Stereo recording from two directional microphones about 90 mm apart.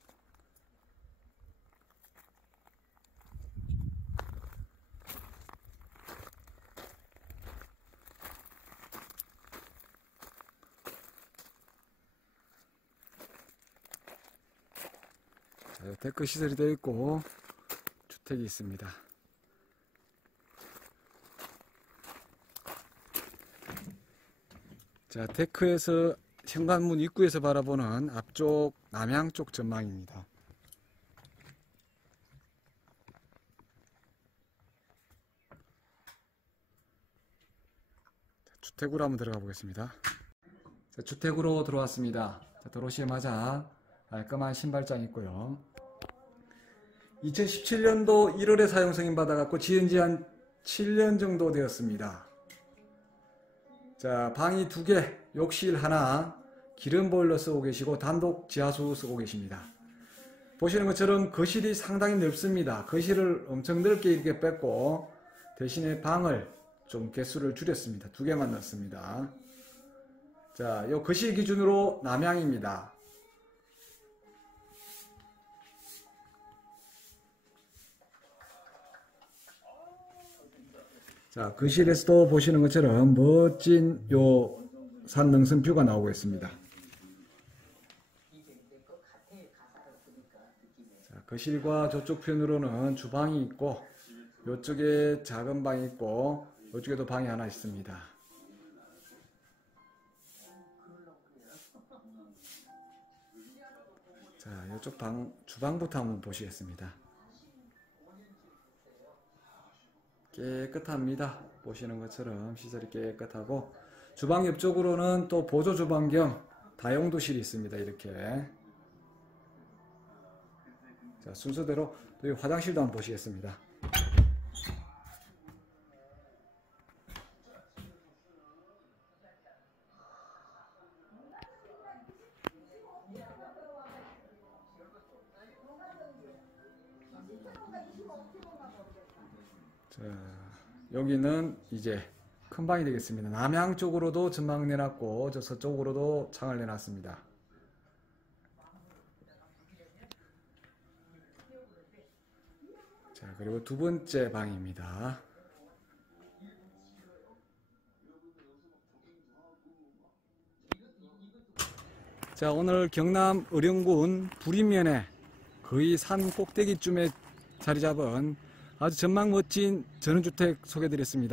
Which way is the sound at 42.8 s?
25° left (ahead or behind).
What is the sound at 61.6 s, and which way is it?
Speech, centre (ahead or behind).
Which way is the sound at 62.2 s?
10° left (ahead or behind).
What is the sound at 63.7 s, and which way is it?
Speech, 15° left (ahead or behind).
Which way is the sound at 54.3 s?
35° left (ahead or behind).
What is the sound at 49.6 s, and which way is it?
Speech, 35° left (ahead or behind).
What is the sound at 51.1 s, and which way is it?
Speech, 35° left (ahead or behind).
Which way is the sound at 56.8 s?
35° left (ahead or behind).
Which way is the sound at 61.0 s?
15° left (ahead or behind).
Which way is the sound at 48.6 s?
5° left (ahead or behind).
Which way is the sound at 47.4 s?
25° left (ahead or behind).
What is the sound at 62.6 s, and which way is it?
Speech, 5° right (ahead or behind).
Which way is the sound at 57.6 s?
20° left (ahead or behind).